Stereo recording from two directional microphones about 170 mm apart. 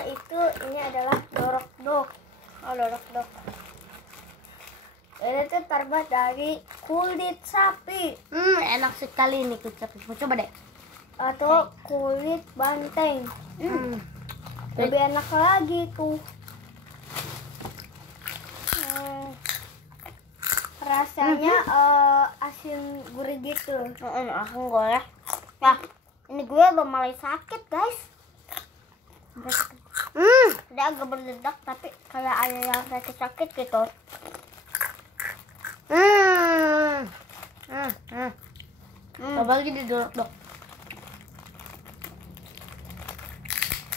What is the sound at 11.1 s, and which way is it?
A child's voice, 30° left (ahead or behind).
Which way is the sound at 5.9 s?
40° left (ahead or behind).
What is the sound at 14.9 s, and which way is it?
A child's voice, 25° left (ahead or behind).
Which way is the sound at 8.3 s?
25° right (ahead or behind).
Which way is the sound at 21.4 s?
30° left (ahead or behind).